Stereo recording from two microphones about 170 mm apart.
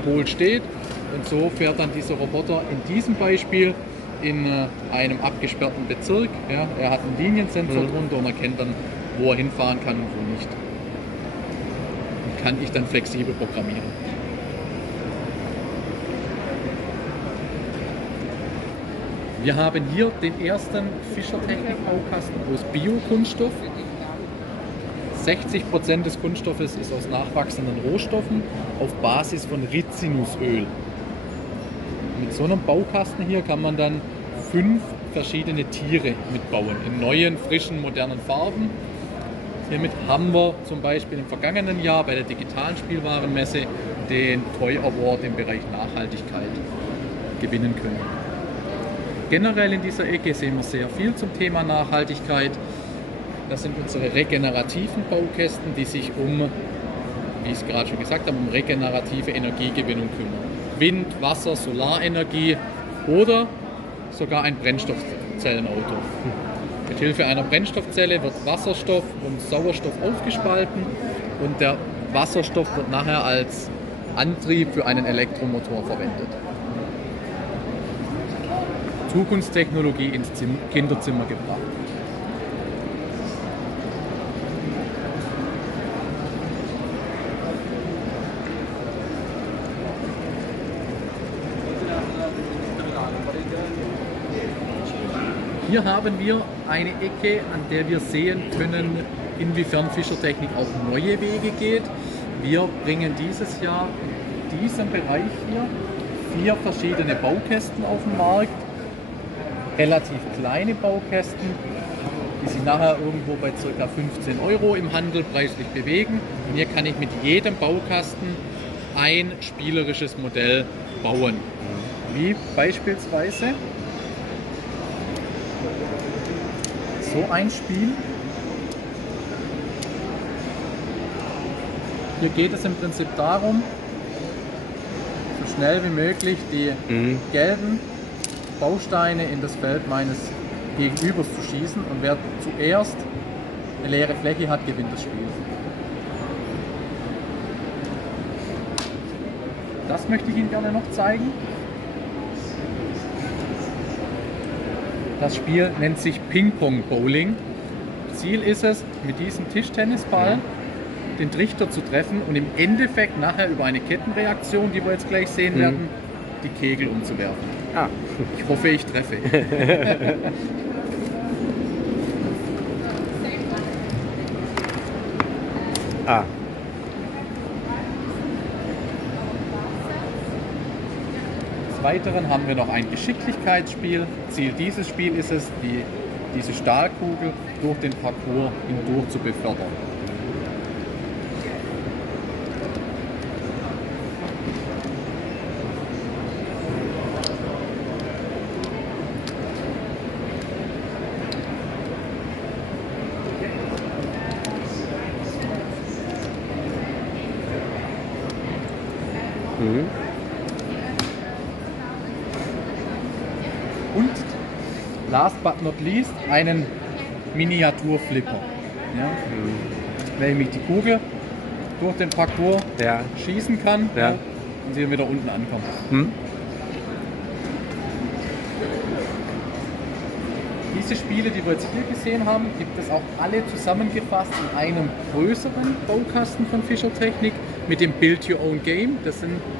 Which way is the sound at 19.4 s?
90° right.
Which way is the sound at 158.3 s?
90° right.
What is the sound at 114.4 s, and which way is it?
Speech, 85° right.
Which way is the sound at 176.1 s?
10° right (ahead or behind).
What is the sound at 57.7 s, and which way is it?
A man's voice, 75° right (ahead or behind).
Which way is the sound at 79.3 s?
90° right.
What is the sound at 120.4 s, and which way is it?
Speech, 75° right (ahead or behind).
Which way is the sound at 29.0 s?
55° right (ahead or behind).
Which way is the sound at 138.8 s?
25° right (ahead or behind).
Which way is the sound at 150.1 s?
90° right.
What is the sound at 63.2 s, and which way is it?
Speech, 65° right (ahead or behind).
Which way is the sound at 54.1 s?
75° right (ahead or behind).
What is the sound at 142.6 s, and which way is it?
Speech, 20° right (ahead or behind).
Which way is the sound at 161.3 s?
90° right.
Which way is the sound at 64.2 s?
75° right (ahead or behind).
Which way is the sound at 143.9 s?
25° right (ahead or behind).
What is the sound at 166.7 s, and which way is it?
Speech, 85° right.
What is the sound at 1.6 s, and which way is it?
Speech, 75° right (ahead or behind).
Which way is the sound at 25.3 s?
70° right (ahead or behind).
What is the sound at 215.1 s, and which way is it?
A man's voice, 40° right (ahead or behind).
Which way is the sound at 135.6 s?
20° right (ahead or behind).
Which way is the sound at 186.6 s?
55° right (ahead or behind).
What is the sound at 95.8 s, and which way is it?
Speech, 90° right.